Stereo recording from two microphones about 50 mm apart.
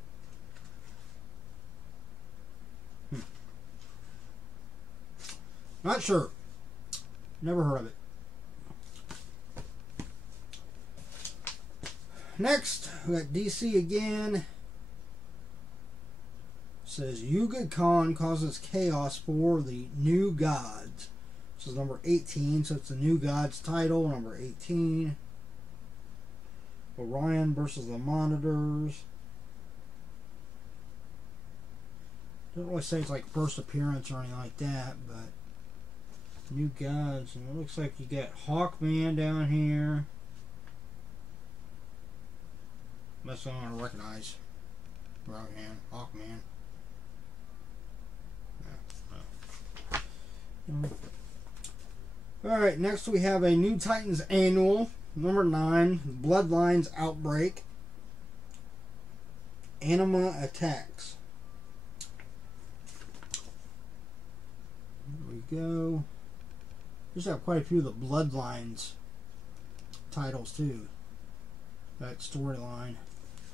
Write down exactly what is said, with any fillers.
Hmm. Not sure. Never heard of it. Next, we got D C again. Says Yuga Khan causes chaos for the New Gods. This is number eighteen, so it's the New Gods title, number eighteen. Orion versus the Monitors. Don't really say it's like first appearance or anything like that, but New Gods. And it looks like you got Hawkman down here. That's the one I recognize. Wrong hand, Hawkman. No, no. Alright, next we have a New Titans Annual, number nine, Bloodlines Outbreak. Anima Attacks. There we go. Just have quite a few of the Bloodlines titles too. That storyline.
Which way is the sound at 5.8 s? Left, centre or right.
Centre.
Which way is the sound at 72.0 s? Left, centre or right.
Centre.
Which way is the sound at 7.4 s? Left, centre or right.
Centre.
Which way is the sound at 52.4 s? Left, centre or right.
Centre.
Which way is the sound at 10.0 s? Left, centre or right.
Right.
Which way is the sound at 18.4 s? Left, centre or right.
Centre.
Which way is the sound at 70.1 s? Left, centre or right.
Centre.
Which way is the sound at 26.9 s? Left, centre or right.
Centre.